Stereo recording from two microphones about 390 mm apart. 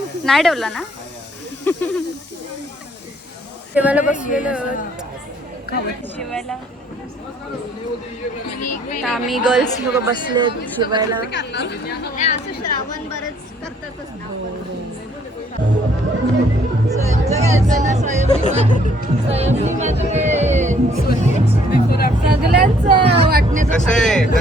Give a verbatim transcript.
नाही ठेवला ना जेवायला बसलेलं जेवायला आम्ही गर्ल्स लोक बसले जेवायला. श्रावण बरेच करतातच सगळ्यांचं वाटण्याचं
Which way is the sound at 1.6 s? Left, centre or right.
Centre.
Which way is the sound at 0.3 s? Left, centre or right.
Centre.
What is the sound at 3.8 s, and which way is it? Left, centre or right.
A woman's voice, centre.